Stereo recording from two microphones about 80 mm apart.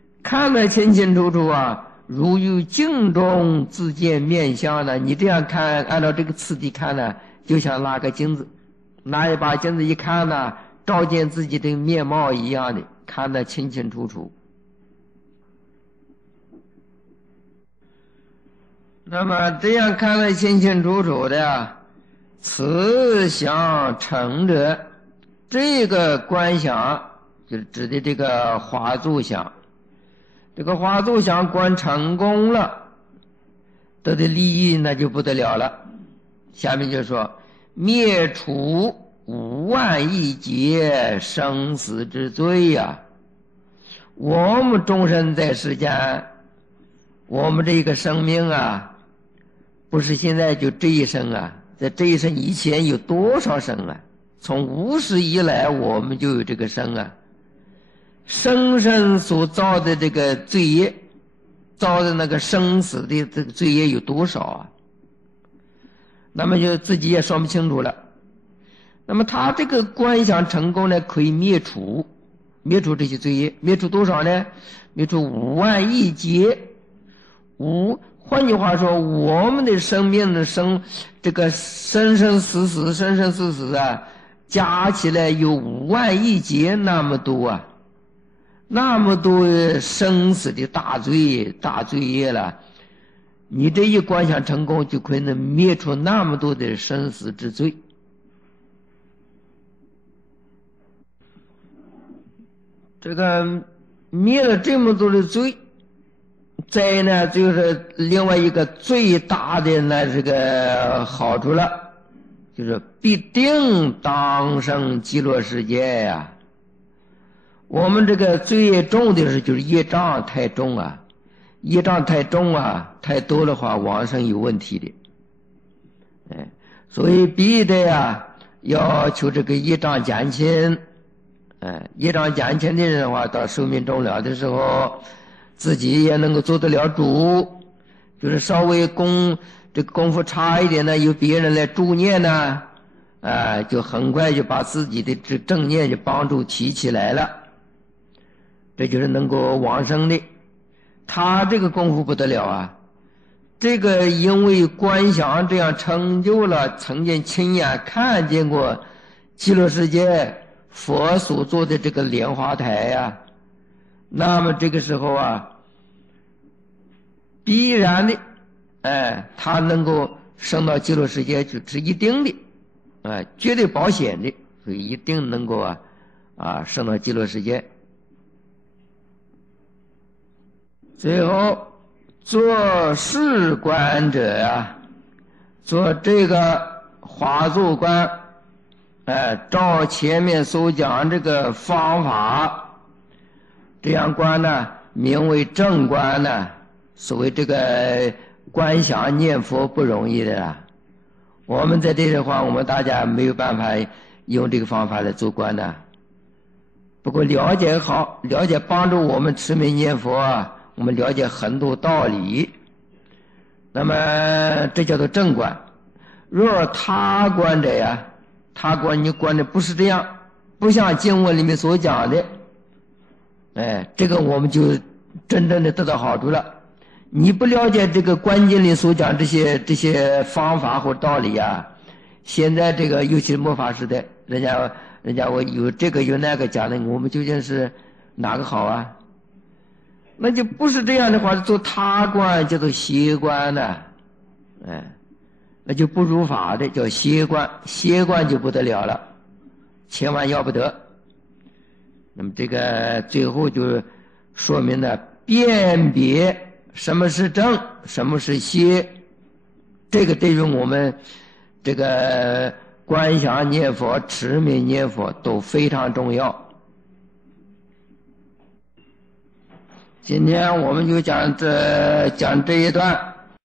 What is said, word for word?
看得清清楚楚啊，如于镜中自见面相的。你这样看，按照这个次第看呢，就像拿个镜子，拿一把镜子一看呢，照见自己的面貌一样的，看得清清楚楚。那么这样看得清清楚楚的，此想成者，这个观想就是指的这个华住想。这个华住想观成功了，得的利益那就不得了了。下面就说灭除五万亿劫生死之罪呀、啊！我们众生在世间，我们这个生命啊，不是现在就这一生啊，在这一生以前有多少生啊？从无始以来我们就有这个生啊。生生所造的这个罪业，造的那个生死的这个罪业有多少啊？那么就自己也说不清楚了。那么他这个观想成功呢，可以灭除灭除这些罪业，灭除多少呢？灭除五万亿劫。五，换句话说，我们的生命的生这个生生死死生生死死啊，加起来有五万亿劫那么多啊，那么多生死的大罪大罪业了。你这一观想成功，就可能灭除那么多的生死之罪。这个灭了这么多的罪，再呢就是另外一个最大的那这个好处了，就是必定当生极乐世界呀、啊。我们这个罪业重的是就是业障太重啊。业障太重啊，太多的话往生有问题的，哎，所以必得呀，要求这个业障减轻，哎，业障减轻的人的话，到寿命终了的时候，自己也能够做得了主，就是稍微功这个功夫差一点呢，由别人来助念呢，哎，就很快就把自己的这正念就帮助提起来了，这就是能够往生的。他这个功夫不得了啊，这个因为观想这样成就了，曾经亲眼看见过极乐世界佛所做的这个莲花台啊，那么这个时候啊，必然的，哎，他能够升到极乐世界就是一定的，哎，绝对保险的，所以一定能够啊啊升到极乐世界。最后做事观者啊，做这个华住观，哎，照前面所讲这个方法，这样观呢，名为正观呢。所谓这个观想念佛不容易的啊，我们在这的话，我们大家没有办法用这个方法来做观的。不过了解好，了解帮助我们持名念佛啊。我们了解很多道理，那么这叫做正观。若他观者呀，他观你观的不是这样，不像经文里面所讲的，哎，这个我们就真正的得到好处了。你不了解这个观经里所讲这些这些方法或道理啊，现在这个尤其是末法时代，人家人家我有这个有那个讲的，我们究竟是哪个好啊？那就不是这样的话，做他观叫做邪观呢、啊，哎，那就不如法的叫邪观，邪观就不得了了，千万要不得。那么这个最后就说明了辨别什么是正，什么是邪，这个对于我们这个观想念佛、持名念佛都非常重要。今天我们就讲这讲这一段。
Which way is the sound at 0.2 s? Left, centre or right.
Left.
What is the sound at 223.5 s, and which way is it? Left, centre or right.
A man's voice, left.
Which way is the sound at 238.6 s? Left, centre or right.
Left.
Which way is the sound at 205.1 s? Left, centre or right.
Centre.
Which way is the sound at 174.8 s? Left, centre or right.
Left.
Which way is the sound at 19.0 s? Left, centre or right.
Left.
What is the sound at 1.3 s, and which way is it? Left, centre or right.
Speech, centre.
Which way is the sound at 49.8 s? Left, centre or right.
Left.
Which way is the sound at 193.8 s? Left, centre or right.
Left.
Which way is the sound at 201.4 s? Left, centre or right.
Left.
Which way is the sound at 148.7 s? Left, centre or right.
Left.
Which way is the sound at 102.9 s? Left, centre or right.
Left.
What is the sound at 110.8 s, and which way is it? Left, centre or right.
Speech, left.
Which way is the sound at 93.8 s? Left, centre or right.
Centre.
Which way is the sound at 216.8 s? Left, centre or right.
Centre.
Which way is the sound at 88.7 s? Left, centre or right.
Left.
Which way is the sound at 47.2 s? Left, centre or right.
Left.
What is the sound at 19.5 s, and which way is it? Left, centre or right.
Speech, centre.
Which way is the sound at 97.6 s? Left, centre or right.
Left.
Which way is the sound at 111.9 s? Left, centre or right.
Left.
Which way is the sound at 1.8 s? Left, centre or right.
Left.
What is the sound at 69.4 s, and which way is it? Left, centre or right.
Speech, centre.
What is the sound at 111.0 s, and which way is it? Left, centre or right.
A man's voice, centre.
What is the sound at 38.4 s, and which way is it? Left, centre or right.
A man's voice, left.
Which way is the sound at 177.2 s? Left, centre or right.
Centre.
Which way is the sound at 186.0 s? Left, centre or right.
Centre.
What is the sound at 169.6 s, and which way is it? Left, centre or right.
A man's voice, centre.